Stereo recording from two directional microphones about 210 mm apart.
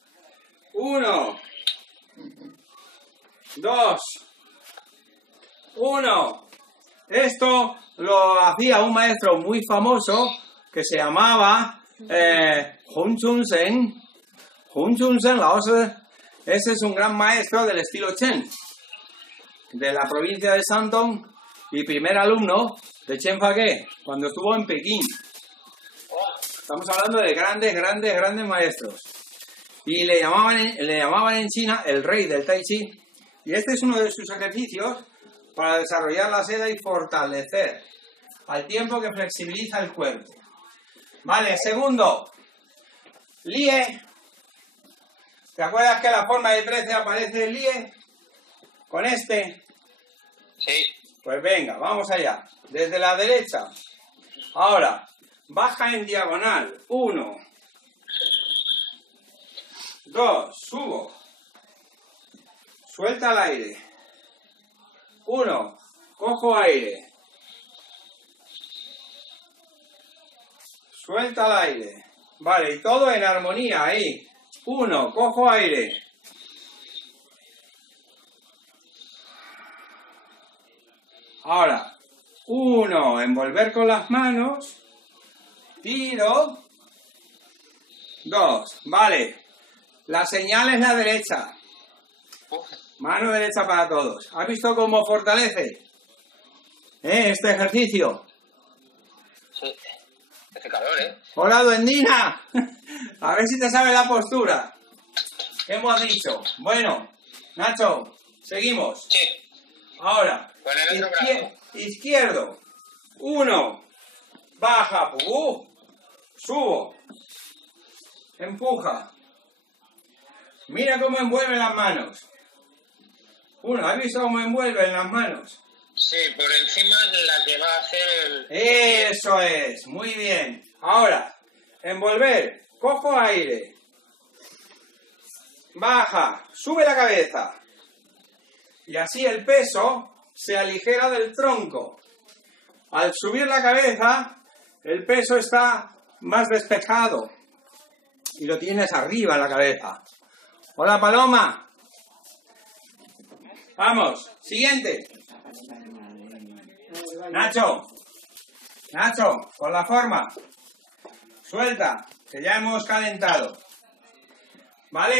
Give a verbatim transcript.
Uno. Dos. Uno. Esto lo hacía un maestro muy famoso que se llamaba eh, Hong Chun-sen. Hong Chun-sen, ese es un gran maestro del estilo Chen, de la provincia de Shandong, y primer alumno de Chen Fage cuando estuvo en Pekín. Estamos hablando de grandes, grandes, grandes maestros. Y le llamaban, le llamaban en China el rey del Tai Chi. Y este es uno de sus ejercicios para desarrollar la seda y fortalecer, al tiempo que flexibiliza el cuerpo. Vale, segundo. Lie. ¿Te acuerdas que la forma de trece aparece el lie? Con este. Sí. Pues venga, vamos allá. Desde la derecha. Ahora, baja en diagonal. Uno. Dos. Subo. Suelta el aire. Uno. Cojo aire. Suelta el aire. Vale, y todo en armonía ahí. Uno. Cojo aire. Ahora, uno, envolver con las manos, tiro, dos, vale, la señal es la derecha, mano derecha para todos. ¿Has visto cómo fortalece ¿Eh? este ejercicio? Sí, hace calor, ¿eh? Hola, Duendina, a ver si te sabe la postura. ¿Qué hemos dicho? Bueno, Nacho, seguimos. Sí. Ahora, izquier izquierdo, uno, baja, uh, subo, empuja, mira cómo envuelve las manos, uno, ¿has visto cómo envuelve las manos? Sí, por encima de la que va a hacer el... Eso es, muy bien. Ahora, envolver, cojo aire, baja, sube la cabeza. Y así el peso se aligera del tronco. Al subir la cabeza, el peso está más despejado. Y lo tienes arriba en la cabeza. Hola, Paloma. Vamos, siguiente. Nacho. Nacho, con la forma. Suelta, que ya hemos calentado. ¿Vale?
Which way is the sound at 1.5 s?
50° left (ahead or behind).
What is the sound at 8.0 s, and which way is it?
A man's voice, 10° left (ahead or behind).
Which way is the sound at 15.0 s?
15° left (ahead or behind).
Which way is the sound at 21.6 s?
5° left (ahead or behind).